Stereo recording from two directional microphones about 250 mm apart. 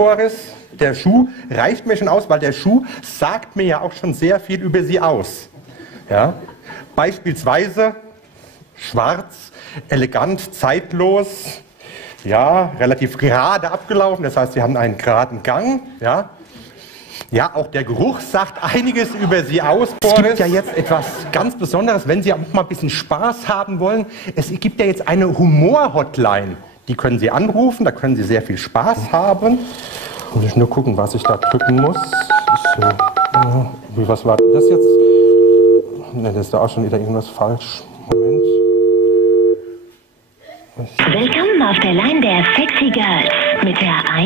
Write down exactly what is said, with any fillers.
Der Schuh reicht mir schon aus, weil der Schuh sagt mir ja auch schon sehr viel über Sie aus. Ja? Beispielsweise schwarz, elegant, zeitlos, ja, relativ gerade abgelaufen, das heißt, Sie haben einen geraden Gang. Ja, ja, auch der Geruch sagt einiges über Sie aus, Boris. Es gibt ja jetzt etwas ganz Besonderes, wenn Sie auch mal ein bisschen Spaß haben wollen. Es gibt ja jetzt eine Humor-Hotline. Die können Sie anrufen, da können Sie sehr viel Spaß haben. Muss ich nur gucken, was ich da drücken muss. So, wie, was war das jetzt? Ne, das ist da auch schon wieder irgendwas falsch. Moment. Was? Willkommen auf der Line der Sexy Girls mit der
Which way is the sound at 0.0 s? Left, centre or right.
Centre.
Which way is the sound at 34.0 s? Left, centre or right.
Left.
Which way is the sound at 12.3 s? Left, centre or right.
Centre.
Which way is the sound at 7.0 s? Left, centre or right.
Centre.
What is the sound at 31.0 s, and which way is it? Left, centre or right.
Speech, centre.